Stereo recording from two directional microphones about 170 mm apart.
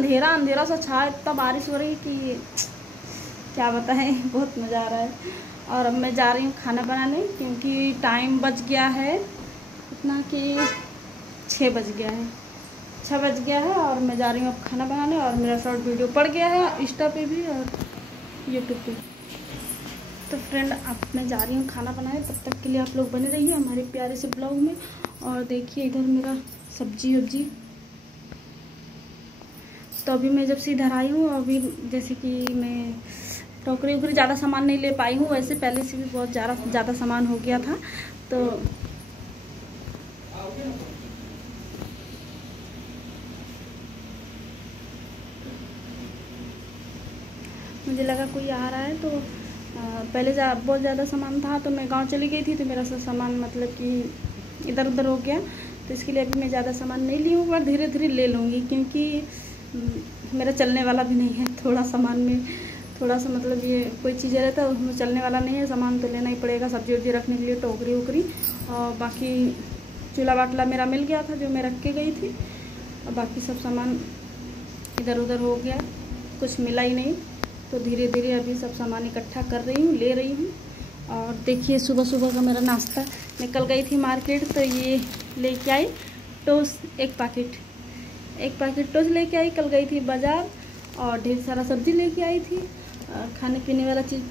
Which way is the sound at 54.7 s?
15° right (ahead or behind).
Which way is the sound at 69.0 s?
10° right (ahead or behind).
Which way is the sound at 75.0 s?
10° right (ahead or behind).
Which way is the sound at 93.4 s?
10° right (ahead or behind).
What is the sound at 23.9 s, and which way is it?
A woman's voice, 15° right (ahead or behind).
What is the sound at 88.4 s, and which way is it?
A woman's voice, 10° right (ahead or behind).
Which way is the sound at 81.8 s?
30° right (ahead or behind).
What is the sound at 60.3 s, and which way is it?
A woman's voice, 10° right (ahead or behind).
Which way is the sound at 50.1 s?
15° right (ahead or behind).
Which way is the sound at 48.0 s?
10° right (ahead or behind).